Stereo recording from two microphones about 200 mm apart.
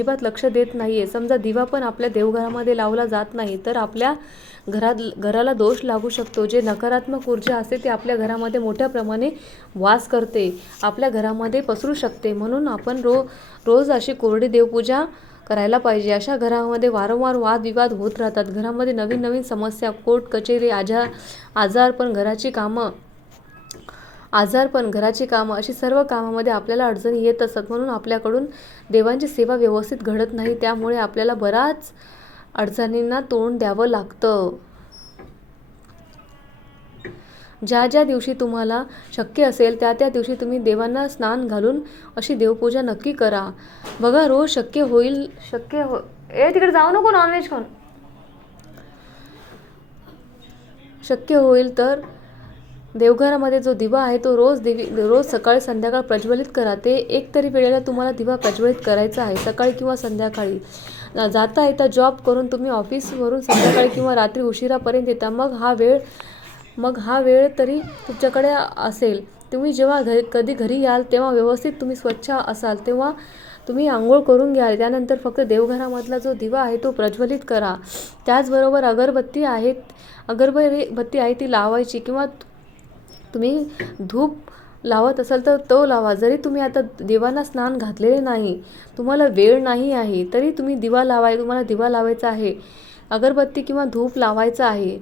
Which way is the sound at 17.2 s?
20° right (ahead or behind).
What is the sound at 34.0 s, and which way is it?
Speech, 15° right (ahead or behind).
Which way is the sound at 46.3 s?
10° left (ahead or behind).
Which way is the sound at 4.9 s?
25° right (ahead or behind).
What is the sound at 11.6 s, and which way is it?
A woman's voice, 20° right (ahead or behind).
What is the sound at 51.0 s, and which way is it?
A woman's voice, 10° left (ahead or behind).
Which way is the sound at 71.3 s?
15° left (ahead or behind).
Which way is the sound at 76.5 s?
10° left (ahead or behind).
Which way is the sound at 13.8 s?
5° left (ahead or behind).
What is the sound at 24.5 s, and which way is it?
A woman's voice, 10° left (ahead or behind).